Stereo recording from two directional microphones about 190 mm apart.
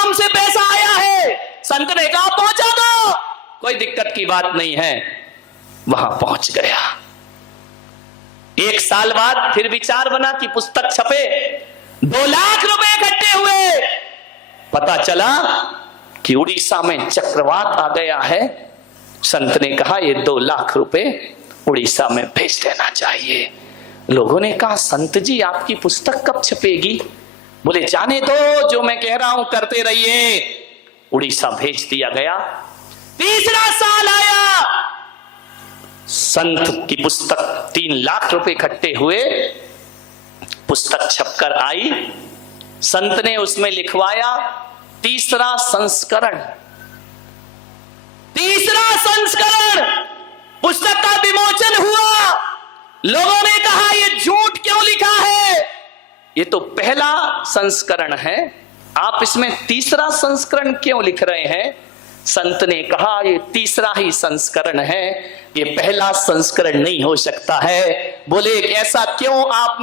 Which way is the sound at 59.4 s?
10° left (ahead or behind).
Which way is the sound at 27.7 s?
10° left (ahead or behind).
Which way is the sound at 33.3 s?
10° left (ahead or behind).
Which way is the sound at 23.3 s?
10° left (ahead or behind).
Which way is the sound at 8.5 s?
10° left (ahead or behind).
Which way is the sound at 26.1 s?
25° left (ahead or behind).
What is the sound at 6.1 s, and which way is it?
A man's voice, 15° left (ahead or behind).